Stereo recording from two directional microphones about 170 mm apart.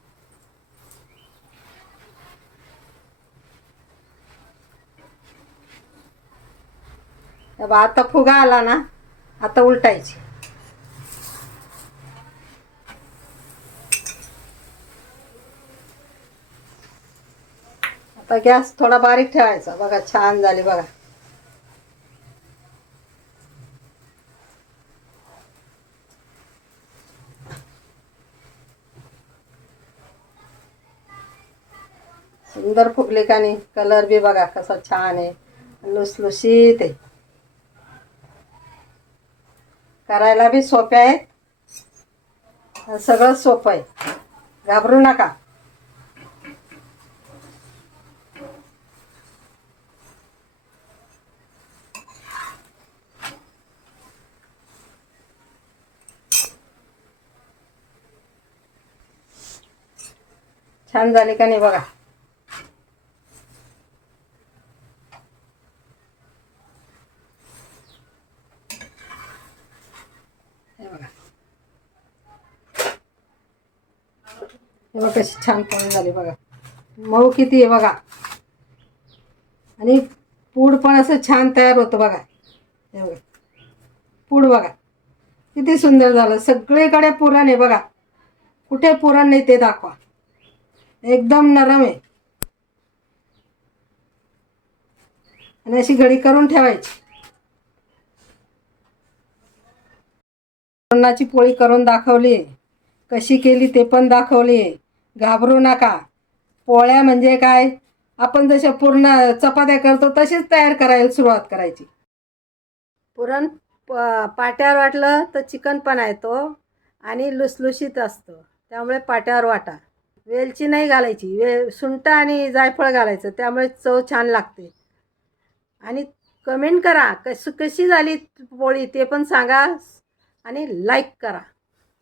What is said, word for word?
आता फुगा आला ना, आता उलटायची. आता गॅस थोडा बारीक ठेवायचा. बघा छान झाली बघा. सुंदर फुगली का नाही. कलर बी बघा कसा छान आहे, लुसलुशीत आहे. करायला बी सोपे आहेत, सगळं सोपं आहे. घाबरू नका. छान झाली का नाही बघा. बघा कशी छान पोळी झाली बघा. मऊ किती आहे बघा. आणि पूड पण असं छान तयार होतं बघा. हे बघा पूड बघा किती सुंदर झालं. सगळीकडे पुरण आहे बघा. कुठे पुरण नाही ते दाखवा. एकदम नरम आहे. आणि अशी घडी करून ठेवायची. पुरणाची पोळी करून दाखवली, कशी केली ते पण दाखवली. घाबरू नका. पोळ्या म्हणजे काय, आपण जशा पूर्ण चपात्या करतो तशीच तयार करायला सुरुवात करायची. पुरण पाट्यावर वाटलं तर चिकन पण येतो आणि लुसलुशीत असतो, त्यामुळे पाट्यावर वाटा. वेलची नाही घालायची, वे सुंठ आणि जायफळ घालायचं, त्यामुळे चव छान लागते. आणि कमेंट करा कशी कशी झाली पोळी ते पण सांगा आणि लाईक करा.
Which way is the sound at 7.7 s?
90° left.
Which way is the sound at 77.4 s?
70° left (ahead or behind).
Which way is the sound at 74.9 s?
80° left.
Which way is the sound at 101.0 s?
70° left (ahead or behind).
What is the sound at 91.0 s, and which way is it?
Speech, 70° left (ahead or behind).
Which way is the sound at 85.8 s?
75° left (ahead or behind).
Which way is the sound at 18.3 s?
90° left.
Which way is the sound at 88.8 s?
70° left (ahead or behind).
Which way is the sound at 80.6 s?
75° left (ahead or behind).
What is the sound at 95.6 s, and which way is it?
Speech, 70° left (ahead or behind).